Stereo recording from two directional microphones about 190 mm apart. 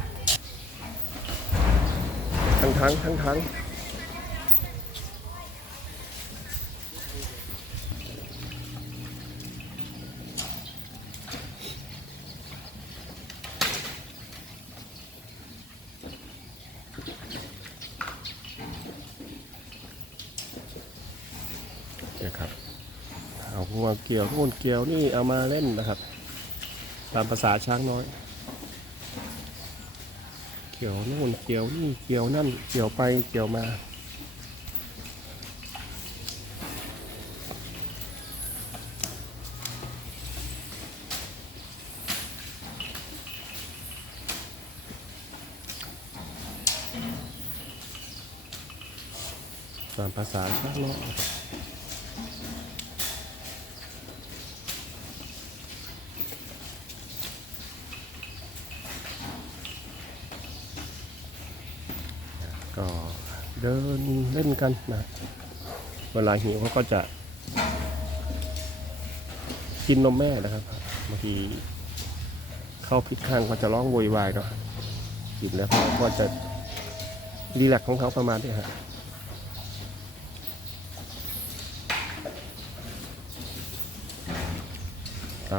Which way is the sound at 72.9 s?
20° right (ahead or behind).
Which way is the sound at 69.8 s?
25° right (ahead or behind).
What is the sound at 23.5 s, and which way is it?
Speech, 25° right (ahead or behind).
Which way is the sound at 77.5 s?
20° right (ahead or behind).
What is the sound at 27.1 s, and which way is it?
Speech, 25° right (ahead or behind).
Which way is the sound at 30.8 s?
35° right (ahead or behind).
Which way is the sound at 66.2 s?
25° right (ahead or behind).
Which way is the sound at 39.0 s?
5° left (ahead or behind).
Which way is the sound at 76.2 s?
20° right (ahead or behind).